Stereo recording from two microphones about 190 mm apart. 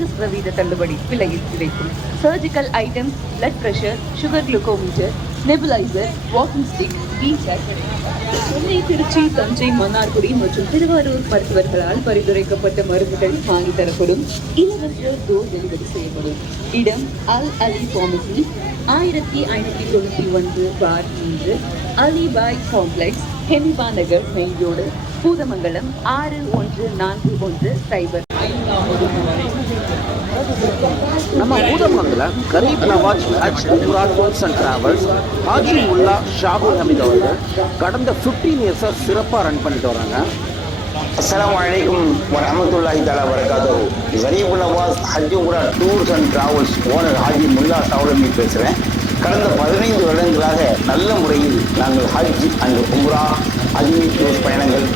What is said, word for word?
சதவீத தள்ளுபடி விலையில் கிடைக்கும். Surgical items, blood pressure, sugar glucometer, nebuliser, walking stick, Chennai, Trichy, Thanjai, Mannargudi மற்றும் திருவாரூர் மருத்துவர்களால் பரிந்துரைக்கப்பட்ட மருந்துகள் வாங்கி தரப்படும். இலவச டோர் டெலிவரி செய்யப்படும். இடம் அல் அலி பார்மசி, ஆயிரத்தி ஐநூற்றி தொண்ணூற்றி ஒன்று பார் மூன்று, அலிபாய் காம்ப்ளெக்ஸ், ஹெமிபா நகர், மெயின் ரோடு, பூதமங்கலம், ஆறு ஒன்று நான்கு ஒன்று சைபர். நம்ம பூதமங்கலம் கரீப் நவாஜ் ஹஜ் உம்ரா tours and travels Haji Mullah Shahul Hamid அவர்கள் கடந்த ஃபிஃப்டீன் இயர்ஸாக சிறப்பாக ரன் பண்ணிட்டு வராங்க. அஸ்ஸலாமு அலைக்கும் வரஹ்மத்துல்லாஹி தஆலா வபரகாத்துஹு. கரீப் நவாஜ் ஹஜ் உம்ரா tours and travels owner Haji Mullah Shahul Hamid பேசுகிறேன். கடந்த பதினைந்து வருடங்களாக நல்ல முறையில் நாங்கள் ஹஜ் அண்ட் உம்ரா அஜ்மீர் டூர்ஸ் பயணங்கள்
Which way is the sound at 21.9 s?
55° right (ahead or behind).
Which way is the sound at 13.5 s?
45° right (ahead or behind).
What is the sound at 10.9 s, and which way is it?
Speech, 65° right (ahead or behind).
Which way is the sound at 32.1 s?
Centre (ahead or behind).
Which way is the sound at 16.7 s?
40° right (ahead or behind).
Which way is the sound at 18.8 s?
55° right (ahead or behind).